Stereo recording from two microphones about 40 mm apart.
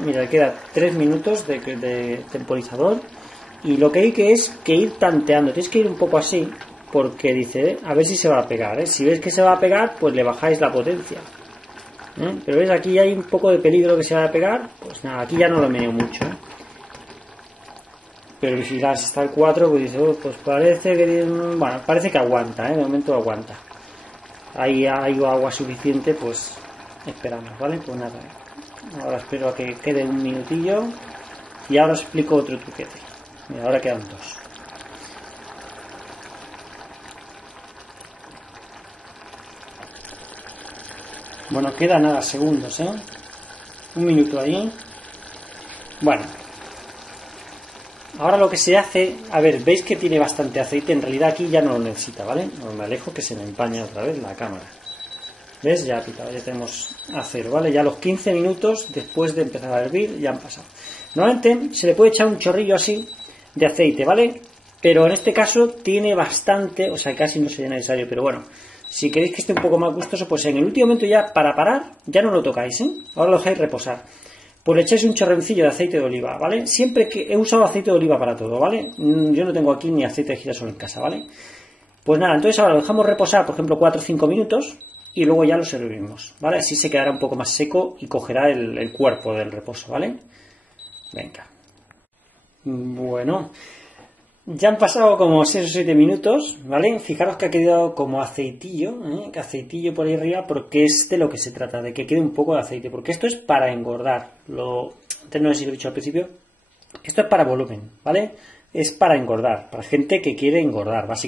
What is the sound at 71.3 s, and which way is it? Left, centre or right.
Speech, centre.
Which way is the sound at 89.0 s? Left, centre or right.
Centre.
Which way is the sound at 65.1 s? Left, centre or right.
Right.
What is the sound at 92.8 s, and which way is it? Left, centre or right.
Speech, right.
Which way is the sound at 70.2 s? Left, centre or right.
Centre.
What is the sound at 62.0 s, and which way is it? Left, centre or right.
Speech, right.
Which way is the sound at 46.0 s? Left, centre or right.
Left.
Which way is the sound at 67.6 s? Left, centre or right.
Centre.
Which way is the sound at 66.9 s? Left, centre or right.
Right.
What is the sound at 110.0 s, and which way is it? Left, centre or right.
Speech, centre.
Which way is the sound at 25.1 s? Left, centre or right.
Centre.